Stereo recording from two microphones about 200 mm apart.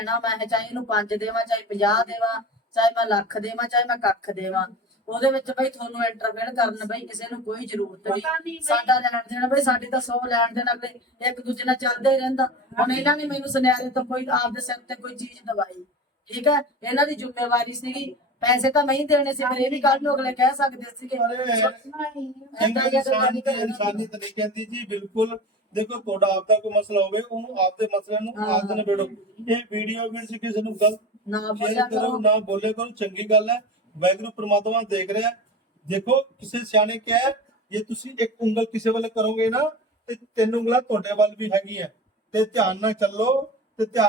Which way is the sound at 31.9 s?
25° right (ahead or behind).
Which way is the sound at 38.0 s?
15° right (ahead or behind).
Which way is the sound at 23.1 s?
25° right (ahead or behind).